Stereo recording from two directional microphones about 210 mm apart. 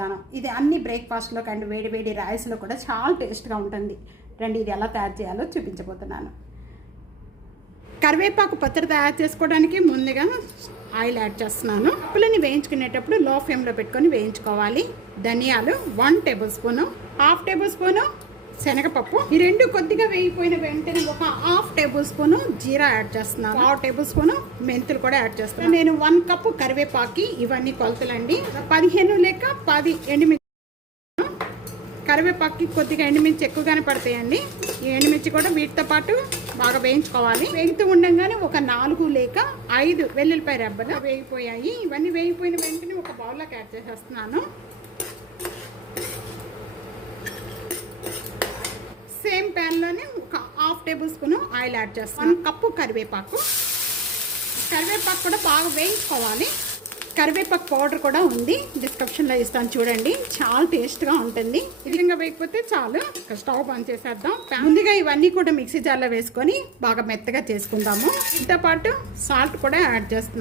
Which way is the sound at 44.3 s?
45° right (ahead or behind).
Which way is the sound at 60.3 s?
40° right (ahead or behind).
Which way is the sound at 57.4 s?
40° right (ahead or behind).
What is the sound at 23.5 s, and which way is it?
A woman's voice, 40° right (ahead or behind).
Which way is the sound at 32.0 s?
50° right (ahead or behind).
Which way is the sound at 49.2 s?
50° right (ahead or behind).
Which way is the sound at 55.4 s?
45° right (ahead or behind).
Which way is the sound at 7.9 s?
40° right (ahead or behind).